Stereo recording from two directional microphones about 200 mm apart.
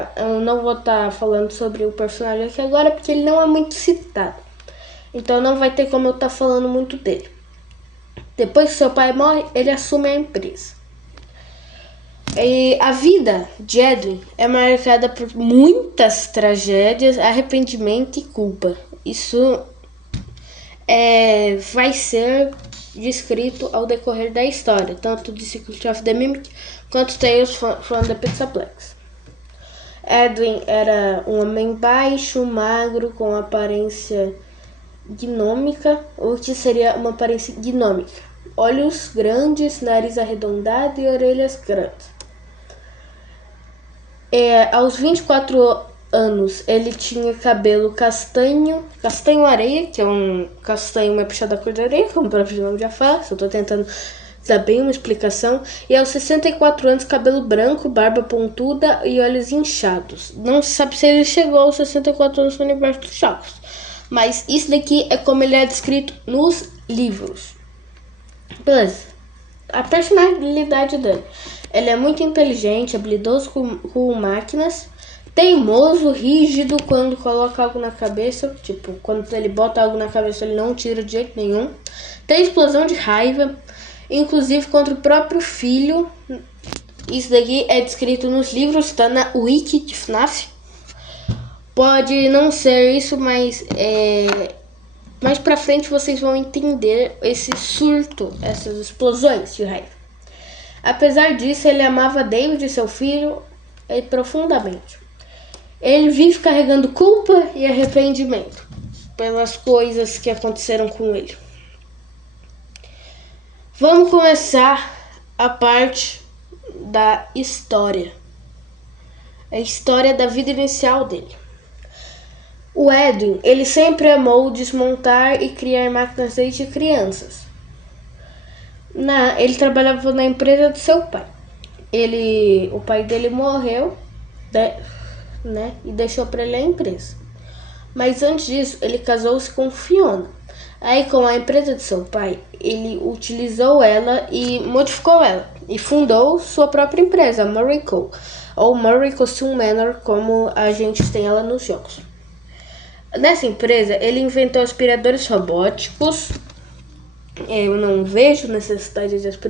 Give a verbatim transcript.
Eu não vou estar tá falando sobre o personagem aqui agora, porque ele não é muito citado. Então não vai ter como eu estar tá falando muito dele. Depois que seu pai morre, ele assume a empresa. E a vida de Edwin é marcada por muitas tragédias, arrependimento e culpa. Isso é, vai ser descrito ao decorrer da história, tanto de Secret of the Mimic quanto Tales from the Pixaplex. Edwin era um homem baixo, magro, com aparência gnômica, o que seria uma aparência gnômica. Olhos grandes, nariz arredondado e orelhas grandes. É, aos vinte e quatro anos, ele tinha cabelo castanho, castanho areia, que é um castanho mais puxado da cor da areia, como o próprio nome já fala, eu tô tentando dar bem uma explicação. E aos sessenta e quatro anos, cabelo branco, barba pontuda e olhos inchados. Não se sabe se ele chegou aos sessenta e quatro anos no universo dos jogos, mas isso daqui é como ele é descrito nos livros. Beleza. A personalidade dele. Ele é muito inteligente, habilidoso com, com máquinas, teimoso, rígido quando coloca algo na cabeça. Tipo, quando ele bota algo na cabeça, ele não tira de jeito nenhum. Tem explosão de raiva, inclusive contra o próprio filho. Isso daqui é descrito nos livros, está na wiki de F NAF. Pode não ser isso, mas é, mais pra frente vocês vão entender esse surto, essas explosões de raiva. Apesar disso, ele amava David, seu filho, profundamente. Ele vive carregando culpa e arrependimento pelas coisas que aconteceram com ele. Vamos começar a parte da história. A história da vida inicial dele. O Edwin, ele sempre amou desmontar e criar máquinas desde crianças. Na, ele trabalhava na empresa do seu pai. Ele, o pai dele morreu, de, né, e deixou para ele a empresa. Mas antes disso, ele casou-se com Fiona. Aí, com a empresa de seu pai, ele utilizou ela e modificou ela. E fundou sua própria empresa, a Murray Co. Ou Murray Costume Manor, como a gente tem ela nos jogos. Nessa empresa, ele inventou aspiradores robóticos. Eu não vejo necessidade de aspiradores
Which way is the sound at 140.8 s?
30° right (ahead or behind).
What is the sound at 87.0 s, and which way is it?
Speech, 40° right (ahead or behind).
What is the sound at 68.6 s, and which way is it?
A woman's voice, 30° right (ahead or behind).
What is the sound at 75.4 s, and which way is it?
Speech, 30° right (ahead or behind).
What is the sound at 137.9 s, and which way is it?
A woman's voice, 35° right (ahead or behind).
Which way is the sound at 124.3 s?
20° right (ahead or behind).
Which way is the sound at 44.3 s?
30° right (ahead or behind).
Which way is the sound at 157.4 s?
35° right (ahead or behind).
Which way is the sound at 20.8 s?
40° right (ahead or behind).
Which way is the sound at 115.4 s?
40° right (ahead or behind).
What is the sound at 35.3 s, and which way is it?
A woman's voice, 25° right (ahead or behind).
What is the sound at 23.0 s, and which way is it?
A woman's voice, 40° right (ahead or behind).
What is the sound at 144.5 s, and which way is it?
A woman's voice, 35° right (ahead or behind).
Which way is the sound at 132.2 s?
25° right (ahead or behind).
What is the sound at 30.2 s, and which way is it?
A woman's voice, 25° right (ahead or behind).